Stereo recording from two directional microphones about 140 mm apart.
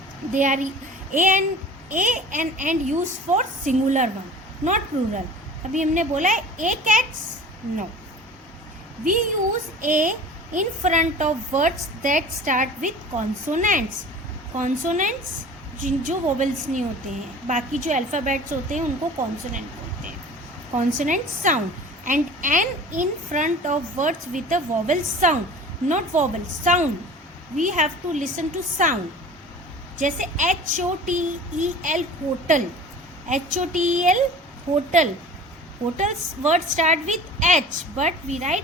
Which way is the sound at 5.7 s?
60° right (ahead or behind).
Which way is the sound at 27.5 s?
65° right (ahead or behind).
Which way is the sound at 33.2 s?
60° right (ahead or behind).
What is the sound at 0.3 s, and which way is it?
A woman's voice, 65° right (ahead or behind).